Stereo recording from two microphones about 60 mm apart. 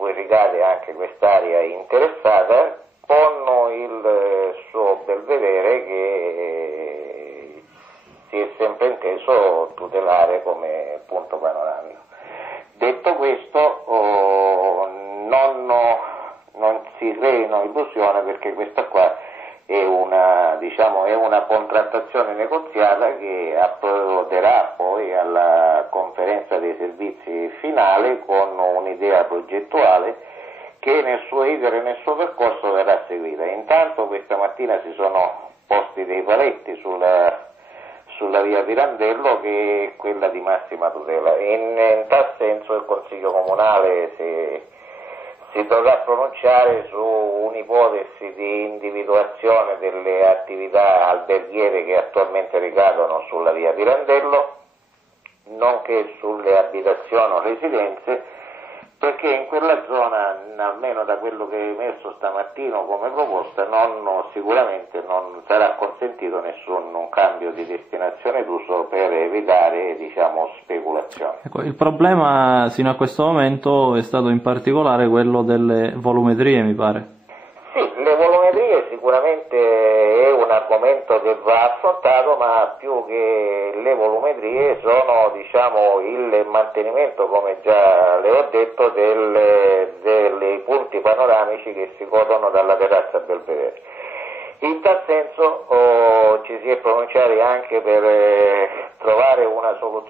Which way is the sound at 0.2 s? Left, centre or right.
Right.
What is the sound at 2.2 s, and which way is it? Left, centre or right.
Radio, right.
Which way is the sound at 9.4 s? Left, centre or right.
Right.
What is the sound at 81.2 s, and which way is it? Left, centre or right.
Speech, right.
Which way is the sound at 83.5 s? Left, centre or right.
Right.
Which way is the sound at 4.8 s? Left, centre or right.
Right.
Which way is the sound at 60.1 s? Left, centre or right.
Right.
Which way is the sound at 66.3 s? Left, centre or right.
Right.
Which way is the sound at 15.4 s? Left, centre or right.
Right.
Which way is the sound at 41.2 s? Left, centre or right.
Right.